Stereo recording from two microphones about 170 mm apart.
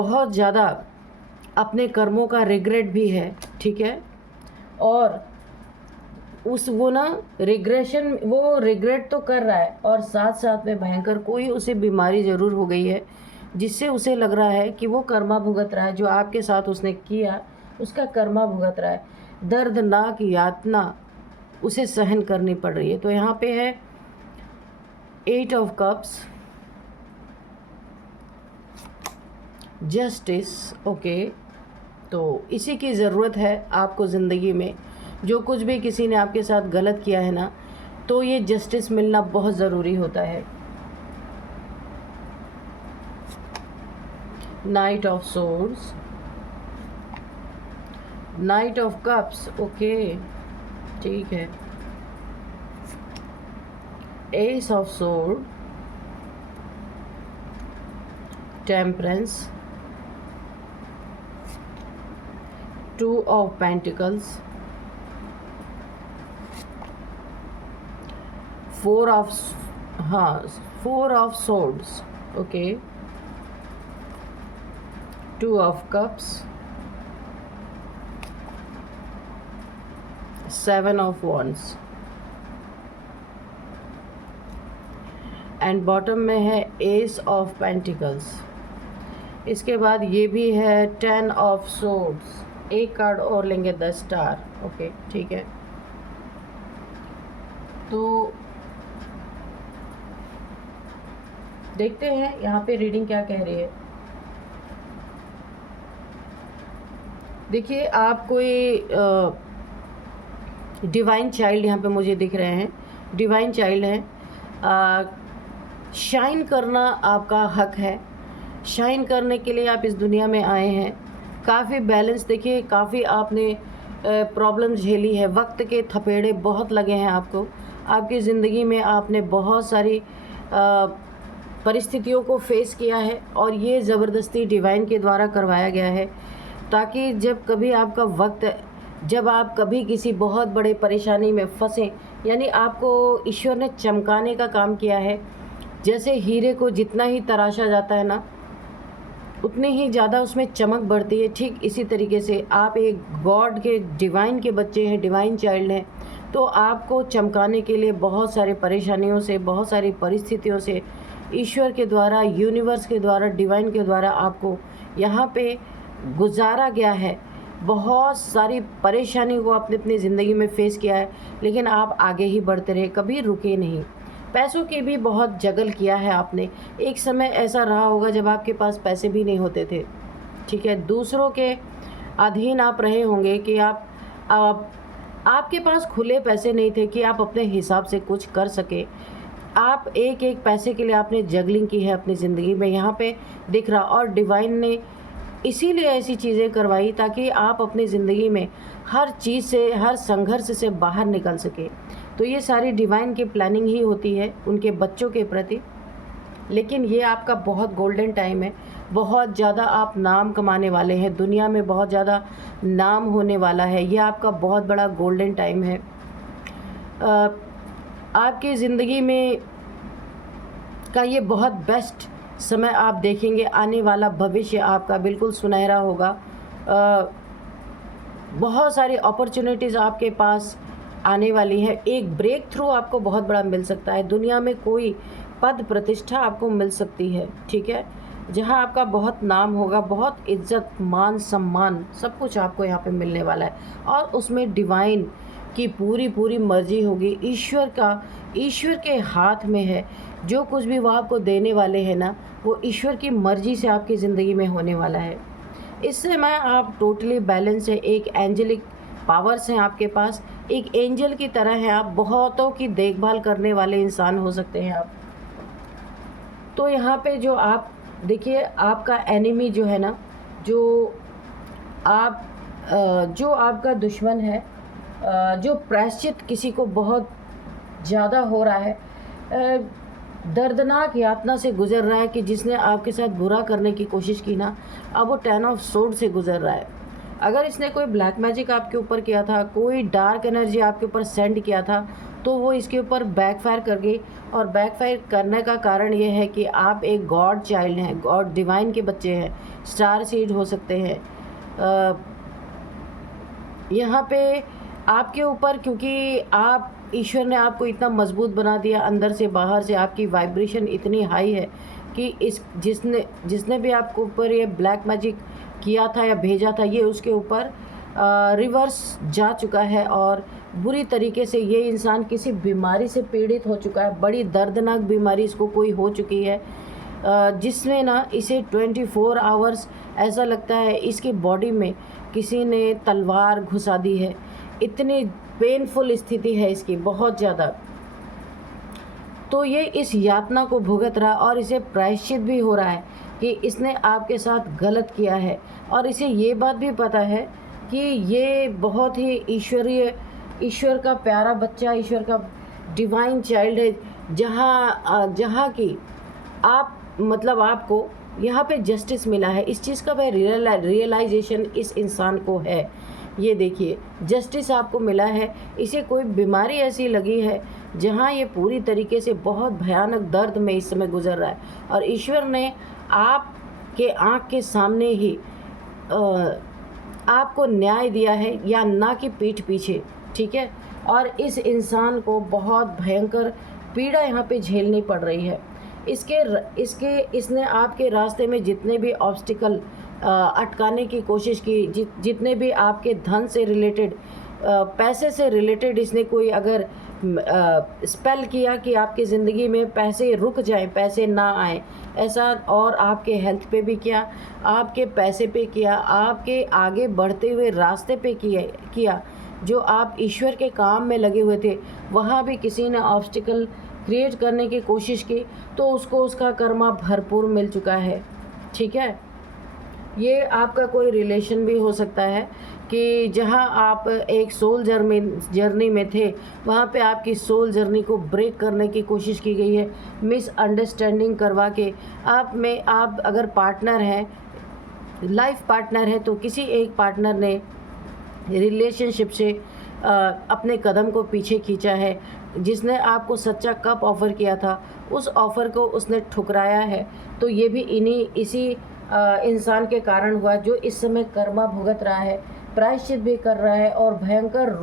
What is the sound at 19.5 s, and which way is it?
Speech, 55° right (ahead or behind).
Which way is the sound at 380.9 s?
65° right (ahead or behind).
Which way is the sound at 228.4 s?
50° right (ahead or behind).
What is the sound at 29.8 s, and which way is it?
A woman's voice, 50° right (ahead or behind).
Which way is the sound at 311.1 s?
50° right (ahead or behind).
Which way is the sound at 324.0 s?
55° right (ahead or behind).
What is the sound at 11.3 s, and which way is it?
Speech, 40° right (ahead or behind).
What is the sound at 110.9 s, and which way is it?
Speech, 50° right (ahead or behind).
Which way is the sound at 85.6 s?
45° right (ahead or behind).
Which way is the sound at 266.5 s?
50° right (ahead or behind).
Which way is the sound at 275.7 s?
55° right (ahead or behind).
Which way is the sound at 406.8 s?
45° right (ahead or behind).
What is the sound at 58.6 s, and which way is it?
A woman's voice, 55° right (ahead or behind).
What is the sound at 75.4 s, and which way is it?
Speech, 60° right (ahead or behind).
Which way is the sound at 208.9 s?
45° right (ahead or behind).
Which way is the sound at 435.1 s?
50° right (ahead or behind).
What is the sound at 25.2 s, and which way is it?
A woman's voice, 50° right (ahead or behind).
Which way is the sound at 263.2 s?
45° right (ahead or behind).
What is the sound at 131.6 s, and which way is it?
A woman's voice, 35° right (ahead or behind).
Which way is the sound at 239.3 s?
40° right (ahead or behind).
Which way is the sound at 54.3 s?
60° right (ahead or behind).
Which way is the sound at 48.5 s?
55° right (ahead or behind).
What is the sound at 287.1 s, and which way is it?
A woman's voice, 55° right (ahead or behind).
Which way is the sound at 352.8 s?
60° right (ahead or behind).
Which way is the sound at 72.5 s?
55° right (ahead or behind).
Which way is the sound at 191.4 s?
45° right (ahead or behind).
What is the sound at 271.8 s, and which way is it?
A woman's voice, 50° right (ahead or behind).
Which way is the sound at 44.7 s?
55° right (ahead or behind).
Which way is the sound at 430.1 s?
55° right (ahead or behind).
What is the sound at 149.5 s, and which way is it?
A woman's voice, 50° right (ahead or behind).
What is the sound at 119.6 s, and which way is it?
Speech, 50° right (ahead or behind).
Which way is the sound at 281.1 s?
60° right (ahead or behind).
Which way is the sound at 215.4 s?
50° right (ahead or behind).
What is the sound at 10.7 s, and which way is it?
Speech, 65° right (ahead or behind).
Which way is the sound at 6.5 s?
45° right (ahead or behind).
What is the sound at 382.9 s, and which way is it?
A woman's voice, 50° right (ahead or behind).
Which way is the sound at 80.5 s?
50° right (ahead or behind).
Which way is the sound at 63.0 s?
55° right (ahead or behind).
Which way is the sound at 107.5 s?
60° right (ahead or behind).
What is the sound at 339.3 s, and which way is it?
A woman's voice, 45° right (ahead or behind).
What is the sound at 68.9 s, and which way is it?
A woman's voice, 55° right (ahead or behind).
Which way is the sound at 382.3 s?
50° right (ahead or behind).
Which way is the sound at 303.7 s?
50° right (ahead or behind).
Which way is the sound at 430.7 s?
55° right (ahead or behind).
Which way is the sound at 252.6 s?
55° right (ahead or behind).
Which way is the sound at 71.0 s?
50° right (ahead or behind).